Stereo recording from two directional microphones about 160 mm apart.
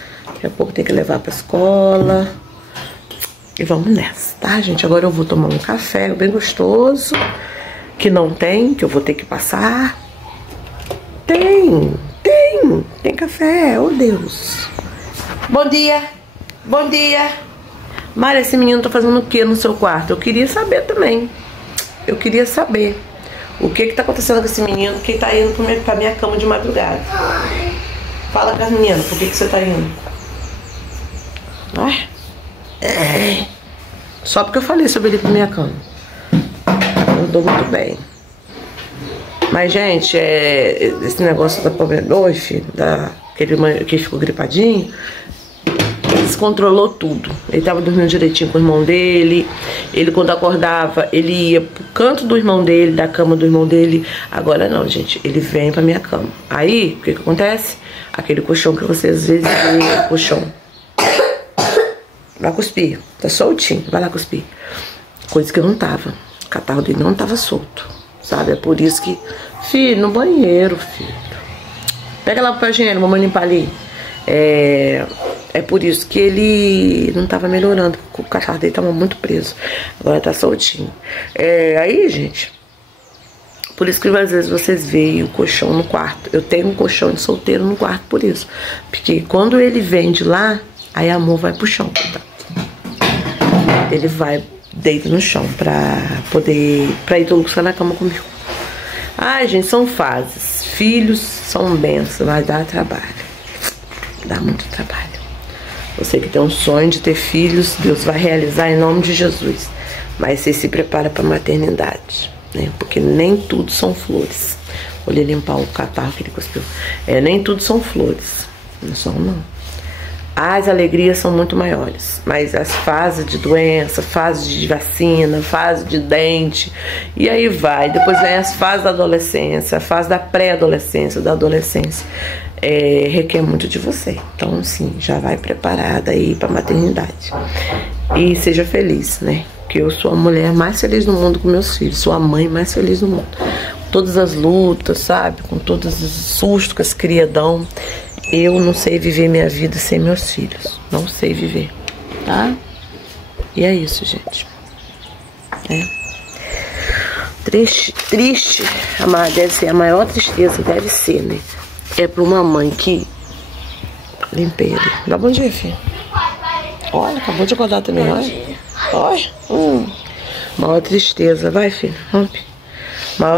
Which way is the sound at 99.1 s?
15° right (ahead or behind).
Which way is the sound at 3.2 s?
10° right (ahead or behind).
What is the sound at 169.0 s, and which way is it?
Hoot, 40° right (ahead or behind).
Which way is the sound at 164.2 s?
15° right (ahead or behind).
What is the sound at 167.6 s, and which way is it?
Speech, 80° right.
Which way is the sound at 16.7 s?
20° left (ahead or behind).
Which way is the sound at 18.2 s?
15° right (ahead or behind).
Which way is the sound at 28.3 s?
25° left (ahead or behind).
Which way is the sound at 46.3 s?
15° right (ahead or behind).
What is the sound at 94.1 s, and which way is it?
Speech, 10° right (ahead or behind).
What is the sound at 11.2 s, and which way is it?
Speech, 20° right (ahead or behind).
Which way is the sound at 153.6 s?
25° right (ahead or behind).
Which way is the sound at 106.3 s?
30° right (ahead or behind).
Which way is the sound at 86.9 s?
20° right (ahead or behind).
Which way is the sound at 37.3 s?
25° right (ahead or behind).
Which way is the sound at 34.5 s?
15° right (ahead or behind).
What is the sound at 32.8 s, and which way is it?
Speech, 15° right (ahead or behind).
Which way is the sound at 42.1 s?
20° right (ahead or behind).